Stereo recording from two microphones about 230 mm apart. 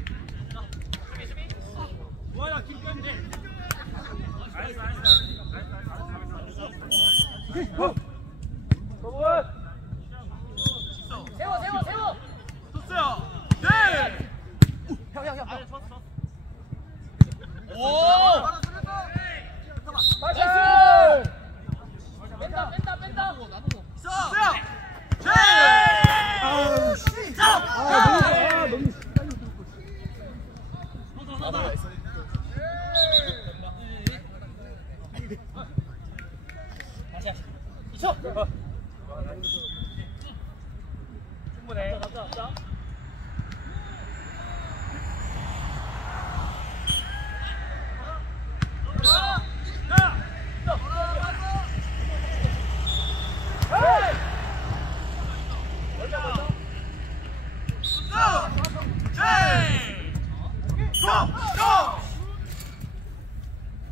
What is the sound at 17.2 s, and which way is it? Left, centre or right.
Basketball bounce, right.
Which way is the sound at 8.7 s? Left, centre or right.
Centre.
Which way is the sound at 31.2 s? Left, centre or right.
Right.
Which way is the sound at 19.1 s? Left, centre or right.
Left.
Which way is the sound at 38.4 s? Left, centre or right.
Centre.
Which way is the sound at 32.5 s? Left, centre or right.
Right.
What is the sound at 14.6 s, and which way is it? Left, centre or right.
Basketball bounce, right.